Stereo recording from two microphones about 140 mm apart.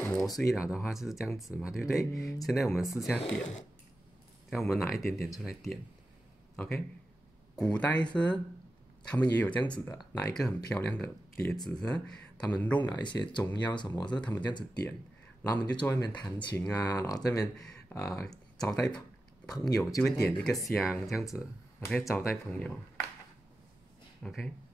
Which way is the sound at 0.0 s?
20° left (ahead or behind).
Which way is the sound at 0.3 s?
5° right (ahead or behind).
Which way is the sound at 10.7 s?
10° left (ahead or behind).